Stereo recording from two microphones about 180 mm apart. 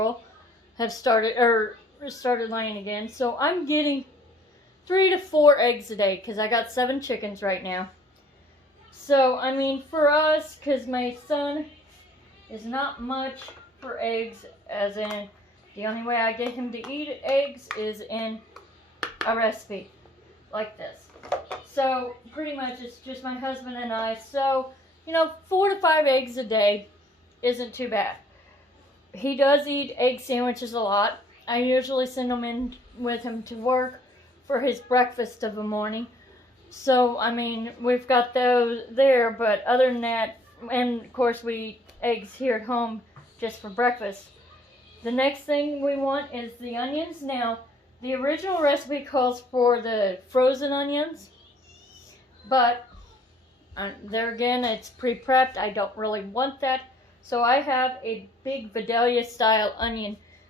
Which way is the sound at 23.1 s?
15° left (ahead or behind).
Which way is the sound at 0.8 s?
20° left (ahead or behind).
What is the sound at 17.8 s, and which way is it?
Speech, 20° left (ahead or behind).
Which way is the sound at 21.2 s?
5° left (ahead or behind).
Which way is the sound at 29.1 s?
15° left (ahead or behind).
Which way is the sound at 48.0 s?
15° left (ahead or behind).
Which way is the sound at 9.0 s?
20° left (ahead or behind).